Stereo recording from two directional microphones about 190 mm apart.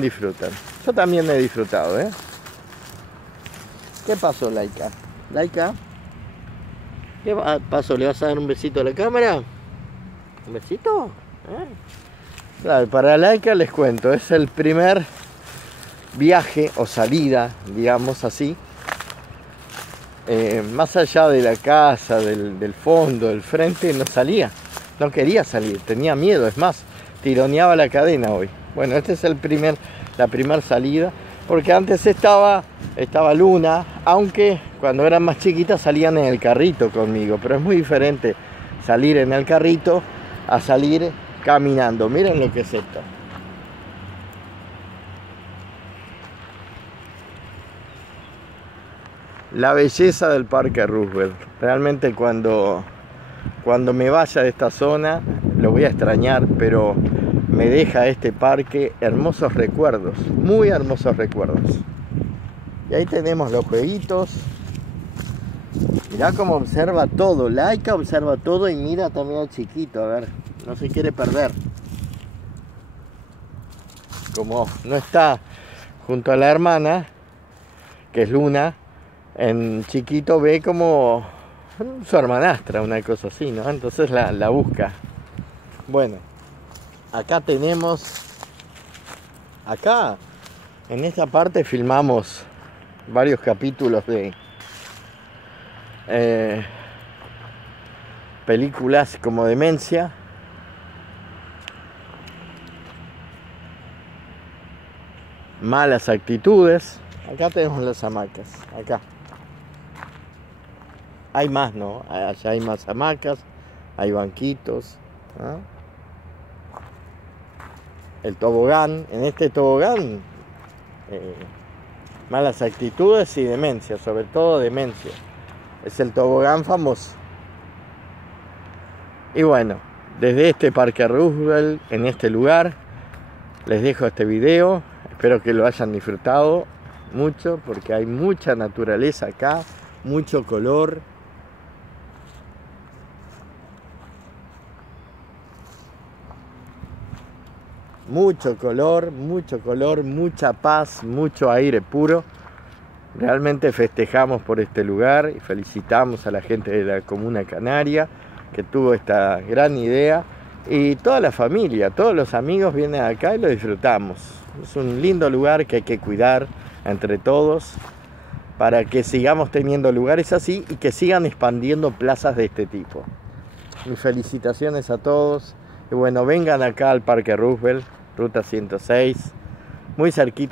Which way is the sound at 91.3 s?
25° right (ahead or behind).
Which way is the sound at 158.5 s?
10° right (ahead or behind).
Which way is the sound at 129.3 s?
5° right (ahead or behind).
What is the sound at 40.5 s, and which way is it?
Speech, 5° right (ahead or behind).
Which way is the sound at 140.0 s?
40° right (ahead or behind).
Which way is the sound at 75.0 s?
10° right (ahead or behind).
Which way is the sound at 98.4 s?
10° right (ahead or behind).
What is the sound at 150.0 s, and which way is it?
Speech, 50° right (ahead or behind).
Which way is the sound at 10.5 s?
10° right (ahead or behind).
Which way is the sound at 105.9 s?
10° right (ahead or behind).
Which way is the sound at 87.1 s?
30° right (ahead or behind).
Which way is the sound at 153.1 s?
5° right (ahead or behind).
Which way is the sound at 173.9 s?
25° right (ahead or behind).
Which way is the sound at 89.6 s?
35° right (ahead or behind).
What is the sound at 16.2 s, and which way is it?
Speech, 5° right (ahead or behind).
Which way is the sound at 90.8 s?
45° right (ahead or behind).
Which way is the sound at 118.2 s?
20° right (ahead or behind).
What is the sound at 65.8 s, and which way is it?
Speech, 15° right (ahead or behind).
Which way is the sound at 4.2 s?
30° right (ahead or behind).